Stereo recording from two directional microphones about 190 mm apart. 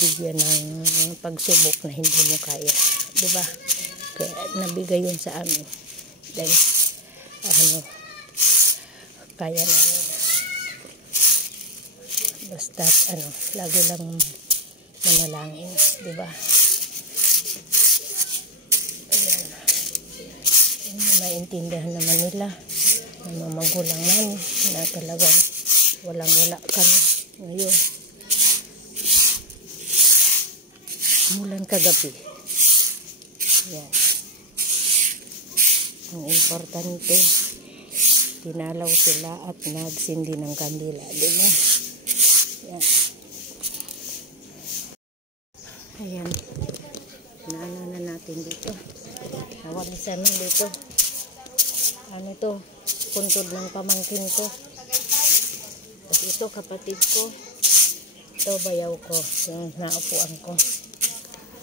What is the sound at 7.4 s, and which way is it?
Speech, 20° right (ahead or behind).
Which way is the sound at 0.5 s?
15° right (ahead or behind).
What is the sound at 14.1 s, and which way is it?
Rattle, 30° right (ahead or behind).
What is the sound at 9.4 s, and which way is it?
Speech, centre (ahead or behind).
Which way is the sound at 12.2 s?
Centre (ahead or behind).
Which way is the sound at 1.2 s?
Centre (ahead or behind).